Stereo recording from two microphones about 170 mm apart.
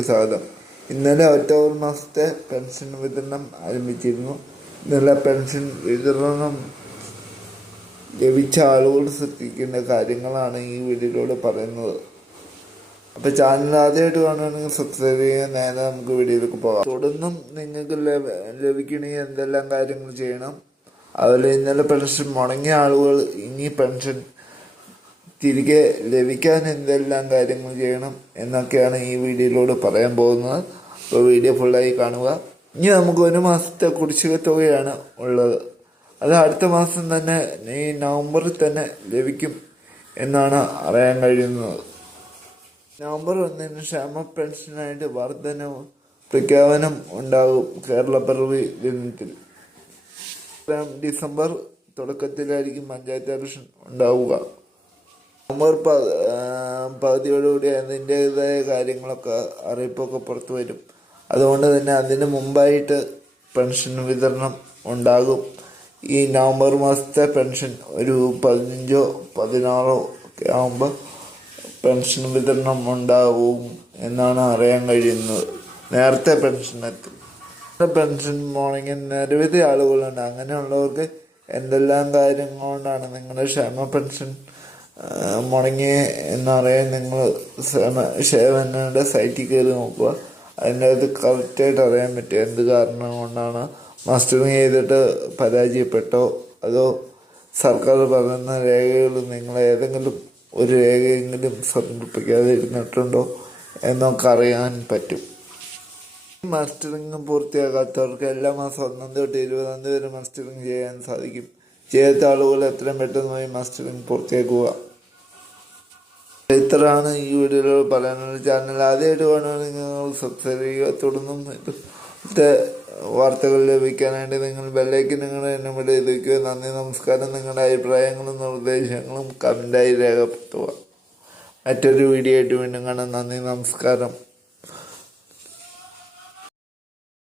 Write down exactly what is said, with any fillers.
സ്വാഗതം. ഇന്നലെ ഒക്ടോബർ മാസത്തെ പെൻഷൻ വിതരണം ആരംഭിച്ചിരുന്നു. ഇന്നലെ പെൻഷൻ വിതരണം ലഭിച്ച ആളുകൾ ശ്രദ്ധിക്കേണ്ട കാര്യങ്ങളാണ് ഈ വീഡിയോയിലൂടെ പറയുന്നത്. അപ്പോൾ ചാനൽ ആദ്യമായിട്ട് കാണുകയാണെങ്കിൽ സബ്സ്ക്രൈബ് ചെയ്യാൻ. നേരെ നമുക്ക് വീഡിയോയിലേക്ക് പോകാം. തുടർന്നും നിങ്ങൾക്ക് ലഭിക്കണമെങ്കിൽ എന്തെല്ലാം കാര്യങ്ങൾ ചെയ്യണം. അതുപോലെ ഇന്നലെ പെൻഷൻ മുടങ്ങിയ ആളുകൾ ഇനി പെൻഷൻ തിരികെ ലഭിക്കാൻ എന്തെല്ലാം കാര്യങ്ങൾ ചെയ്യണം എന്നൊക്കെയാണ് ഈ വീഡിയോയിലൂടെ പറയാൻ പോകുന്നത്. അപ്പോൾ വീഡിയോ ഫുള്ളായി കാണുക. ഇനി നമുക്ക് ഒരു മാസത്തെ കുടിശ്ശിക തുകയാണ് ഉള്ളത്. അത് അടുത്ത മാസം തന്നെ ഈ നവംബറിൽ തന്നെ ലഭിക്കും എന്നാണ് അറിയാൻ കഴിയുന്നത്. നവംബർ ഒന്നിന് ക്ഷേമ പെൻഷനായിട്ട് വർധനവ് പ്രഖ്യാപനം ഉണ്ടാകും കേരള പിറവി ദിനത്തിൽ. ഡിസംബർ തുടക്കത്തിലായിരിക്കും പഞ്ചായത്ത് ഇലക്ഷൻ ഉണ്ടാവുക. നവംബർ പകുതിയോടുകൂടി അതിൻ്റേതായ കാര്യങ്ങളൊക്കെ അറിയിപ്പൊക്കെ പുറത്തു വരും. അതുകൊണ്ട് തന്നെ അതിന് മുമ്പായിട്ട് പെൻഷൻ വിതരണം ഉണ്ടാകും. ഈ നവംബർ മാസത്തെ പെൻഷൻ ഒരു പതിനഞ്ചോ പതിനാറോ ഒക്കെ ആകുമ്പോൾ പെൻഷൻ വിതരണം ഉണ്ടാവും എന്നാണ് അറിയാൻ കഴിയുന്നത്. നേരത്തെ പെൻഷൻ എത്തും. പെൻഷൻ മുടങ്ങിയ നിരവധി ആളുകളുണ്ട്. അങ്ങനെയുള്ളവർക്ക് എന്തെല്ലാം കാര്യങ്ങൾ കൊണ്ടാണ് നിങ്ങളുടെ ക്ഷേമ പെൻഷൻ മുടങ്ങിയ എന്നറിയാൻ നിങ്ങൾ ക്ഷേമയുടെ സൈറ്റിൽ കയറി നോക്കുക. അതിൻ്റെ അത് കറക്റ്റായിട്ട് അറിയാൻ പറ്റും എന്ത് കാരണം കൊണ്ടാണ്. മസ്റ്ററിങ് ചെയ്തിട്ട് പരാജയപ്പെട്ടോ അതോ സർക്കാർ പറയുന്ന രേഖകൾ നിങ്ങൾ ഏതെങ്കിലും ഒരു രേഖയെങ്കിലും സമർപ്പിക്കാതെ ഇരുന്നിട്ടുണ്ടോ എന്നൊക്കെ അറിയാൻ പറ്റും. മസ്റ്ററിങ് പൂർത്തിയാക്കാത്തവർക്ക് എല്ലാ മാസം ഒന്നാം തീയതി തൊട്ട് ഇരുപതാം തീയതി വരെ മസ്റ്ററിങ് ചെയ്യാൻ സാധിക്കും. ചെയ്യാത്ത ആളുകൾ എത്രയും പെട്ടെന്ന് പോയി മസ്റ്ററിങ് പൂർത്തിയാക്കുക. ഇത്രയാണ് ഈ വീഡിയോയിൽ പറയാനുള്ള. ചാനൽ ആദ്യമായിട്ട് കാണുകയാണെങ്കിൽ നിങ്ങൾ സബ്സ്ക്രൈബ് ചെയ്യുക. തുടർന്നും ഇത്തെ വാർത്തകൾ ലഭിക്കാനായിട്ട് നിങ്ങൾ ബെല്ലൈക്കൻ നിങ്ങളുടെ എന്നെ വില എത്തിക്കുക. നന്ദി, നമസ്കാരം. നിങ്ങളുടെ അഭിപ്രായങ്ങളും നിർദ്ദേശങ്ങളും കമൻ്റായി രേഖപ്പെടുത്തുക. മറ്റൊരു വീഡിയോ ആയിട്ട് വീണ്ടും കാണാം. നന്ദി, നമസ്കാരം.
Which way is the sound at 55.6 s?
15° right (ahead or behind).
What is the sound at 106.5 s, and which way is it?
A man's voice, 10° right (ahead or behind).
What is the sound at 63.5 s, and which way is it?
Speech, 10° right (ahead or behind).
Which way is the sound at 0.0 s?
15° right (ahead or behind).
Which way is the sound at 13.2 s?
15° right (ahead or behind).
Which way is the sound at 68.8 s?
20° right (ahead or behind).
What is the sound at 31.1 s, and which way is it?
Speech, 20° right (ahead or behind).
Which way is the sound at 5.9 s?
Centre (ahead or behind).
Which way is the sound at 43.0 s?
10° right (ahead or behind).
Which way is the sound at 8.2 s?
25° right (ahead or behind).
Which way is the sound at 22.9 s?
15° right (ahead or behind).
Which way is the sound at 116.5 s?
15° right (ahead or behind).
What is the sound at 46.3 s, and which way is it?
Mantra, 15° right (ahead or behind).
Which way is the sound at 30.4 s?
30° right (ahead or behind).